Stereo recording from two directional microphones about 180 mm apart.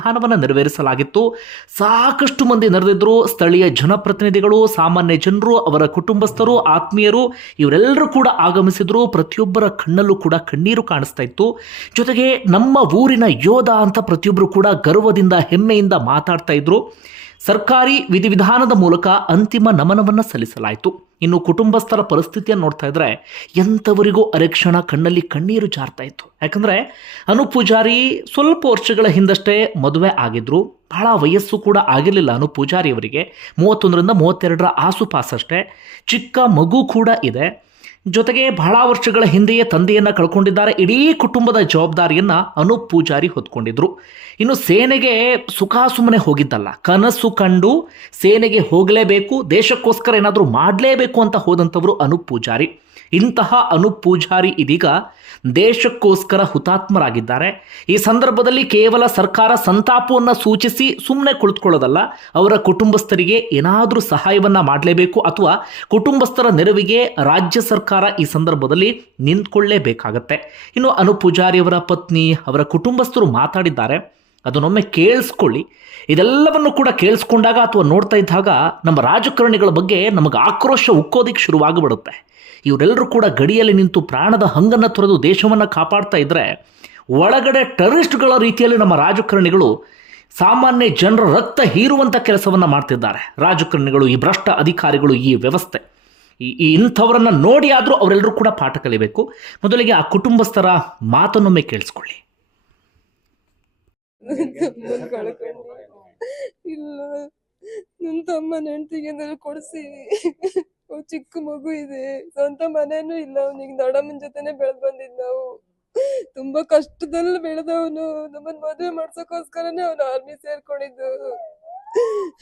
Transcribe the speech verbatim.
ಹಣವನ್ನು ನೆರವೇರಿಸಲಾಗಿತ್ತು. ಸಾಕಷ್ಟು ಮಂದಿ ನೆರೆದಿದ್ದರು. ಸ್ಥಳೀಯ ಜನಪ್ರತಿನಿಧಿಗಳು, ಸಾಮಾನ್ಯ ಜನರು, ಅವರ ಕುಟುಂಬಸ್ಥರು, ಆತ್ಮೀಯರು ಇವರೆಲ್ಲರೂ ಕೂಡ ಆಗಮಿಸಿದ್ರು. ಪ್ರತಿಯೊಬ್ಬರ ಕಣ್ಣಲ್ಲೂ ಕೂಡ ಕಣ್ಣೀರು ಕಾಣಿಸ್ತಾ ಇತ್ತು. ಜೊತೆಗೆ ನಮ್ಮ ಊರಿನ ಯೋಧ ಅಂತ ಪ್ರತಿಯೊಬ್ಬರು ಕೂಡ ಗರ್ವದಿಂದ ಹೆಮ್ಮೆಯಿಂದ ಮಾತಾಡ್ತಾ ಇದ್ರು. ಸರ್ಕಾರಿ ವಿಧಿವಿಧಾನದ ಮೂಲಕ ಅಂತಿಮ ನಮನವನ್ನು ಸಲ್ಲಿಸಲಾಯಿತು. ಇನ್ನು ಕುಟುಂಬಸ್ಥರ ಪರಿಸ್ಥಿತಿಯನ್ನು ನೋಡ್ತಾ ಇದ್ರೆ ಎಂಥವರಿಗೂ ಅರೆಕ್ಷಣ ಕಣ್ಣಲ್ಲಿ ಕಣ್ಣೀರು ಜಾರ್ತಾ ಇತ್ತು. ಯಾಕಂದರೆ ಅನೂಪ್ ಪೂಜಾರಿ ಸ್ವಲ್ಪ ವರ್ಷಗಳ ಹಿಂದಷ್ಟೇ ಮದುವೆ ಆಗಿದ್ರು. ಬಹಳ ವಯಸ್ಸು ಕೂಡ ಆಗಿರಲಿಲ್ಲ ಅನೂಪ್ ಪೂಜಾರಿ ಅವರಿಗೆ, ಮೂವತ್ತೊಂದರಿಂದ ಮೂವತ್ತೆರಡರ ಆಸುಪಾಸಷ್ಟೇ. ಚಿಕ್ಕ ಮಗು ಕೂಡ ಇದೆ. ಜೊತೆಗೆ ಬಹಳ ವರ್ಷಗಳ ಹಿಂದೆಯೇ ತಂದೆಯನ್ನು ಕಳ್ಕೊಂಡಿದ್ದಾರೆ. ಇಡೀ ಕುಟುಂಬದ ಜವಾಬ್ದಾರಿಯನ್ನು ಅನೂಪ್ ಪೂಜಾರಿ ಹೊತ್ಕೊಂಡಿದ್ರು. ಇನ್ನು ಸೇನೆಗೆ ಸುಖ ಸುಮ್ಮನೆ ಹೋಗಿದ್ದಲ್ಲ, ಕನಸು ಕಂಡು ಸೇನೆಗೆ ಹೋಗಲೇಬೇಕು, ದೇಶಕ್ಕೋಸ್ಕರ ಏನಾದರೂ ಮಾಡಲೇಬೇಕು ಅಂತ ಹೋದಂಥವರು ಅನೂಪ್ ಪೂಜಾರಿ. ಇಂತಹ ಅನೂಪ್ ಪೂಜಾರಿ ಇದೀಗ ದೇಶಕ್ಕೋಸ್ಕರ ಹುತಾತ್ಮರಾಗಿದ್ದಾರೆ. ಈ ಸಂದರ್ಭದಲ್ಲಿ ಕೇವಲ ಸರ್ಕಾರ ಸಂತಾಪವನ್ನು ಸೂಚಿಸಿ ಸುಮ್ಮನೆ ಕುಳಿತುಕೊಳ್ಳೋದಲ್ಲ, ಅವರ ಕುಟುಂಬಸ್ಥರಿಗೆ ಏನಾದರೂ ಸಹಾಯವನ್ನು ಮಾಡಲೇಬೇಕು ಅಥವಾ ಕುಟುಂಬಸ್ಥರ ನೆರವಿಗೆ ರಾಜ್ಯ ಸರ್ಕಾರ ಈ ಸಂದರ್ಭದಲ್ಲಿ ನಿಂತ್ಕೊಳ್ಳೇಬೇಕಾಗತ್ತೆ. ಇನ್ನು ಅನೂಪ್ ಪೂಜಾರಿ ಅವರ ಪತ್ನಿ, ಅವರ ಕುಟುಂಬಸ್ಥರು ಮಾತಾಡಿದ್ದಾರೆ. ಅದನ್ನೊಮ್ಮೆ ಕೇಳಿಸ್ಕೊಳ್ಳಿ. ಇದೆಲ್ಲವನ್ನು ಕೂಡ ಕೇಳಿಸ್ಕೊಂಡಾಗ ಅಥವಾ ನೋಡ್ತಾ ಇದ್ದಾಗ ನಮ್ಮ ರಾಜಕಾರಣಿಗಳ ಬಗ್ಗೆ ನಮಗೆ ಆಕ್ರೋಶ ಉಕ್ಕೋದಿಕ್ಕೆ ಶುರುವಾಗಿಬಿಡುತ್ತೆ. ಇವರೆಲ್ಲರೂ ಕೂಡ ಗಡಿಯಲ್ಲಿ ನಿಂತು ಪ್ರಾಣದ ಹಂಗನ್ನು ತೊರೆದು ದೇಶವನ್ನು ಕಾಪಾಡ್ತಾ ಇದ್ದರೆ ಒಳಗಡೆ ಟೆರರಿಸ್ಟ್ಗಳ ರೀತಿಯಲ್ಲಿ ನಮ್ಮ ರಾಜಕಾರಣಿಗಳು ಸಾಮಾನ್ಯ ಜನರ ರಕ್ತ ಹೀರುವಂಥ ಕೆಲಸವನ್ನು ಮಾಡ್ತಿದ್ದಾರೆ. ರಾಜಕಾರಣಿಗಳು, ಈ ಭ್ರಷ್ಟ ಅಧಿಕಾರಿಗಳು, ಈ ವ್ಯವಸ್ಥೆ ಈ ಇಂಥವರನ್ನು ನೋಡಿ ಆದರೂ ಅವರೆಲ್ಲರೂ ಕೂಡ ಪಾಠ ಕಲಿಬೇಕು. ಮೊದಲಿಗೆ ಆ ಕುಟುಂಬಸ್ಥರ ಮಾತನ್ನೊಮ್ಮೆ ಕೇಳಿಸ್ಕೊಳ್ಳಿ. ಇಲ್ಲ, ನನ್ನ ತಮ್ಮ ಹೆಂಡತಿಗೆ ಕೊಡಿಸಿ, ಚಿಕ್ಕ ಮಗು ಇದೆ, ಸ್ವಂತ ಮನೇನು ಇಲ್ಲ ಅವನಿಗೆ. ದೊಡ್ಡಮ್ಮನ ಜೊತೆನೆ ಬೆಳೆದ್ ಬಂದಿದ್ ನಾವು. ತುಂಬಾ ಕಷ್ಟದಲ್ಲಿ ಬೆಳೆದವನು. ನಮ್ಮನ್ ಮದುವೆ ಮಾಡ್ಸೋಕೋಸ್ಕರನೇ ಅವನು ಆರ್ಮಿ ಸೇರ್ಕೊಂಡಿದ್ದು.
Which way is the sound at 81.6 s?
30° right (ahead or behind).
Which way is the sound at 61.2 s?
20° right (ahead or behind).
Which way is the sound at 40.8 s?
35° right (ahead or behind).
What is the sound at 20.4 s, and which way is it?
Speech, 30° right (ahead or behind).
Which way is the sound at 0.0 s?
30° right (ahead or behind).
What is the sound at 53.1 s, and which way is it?
Speech, 25° right (ahead or behind).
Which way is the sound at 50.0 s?
20° right (ahead or behind).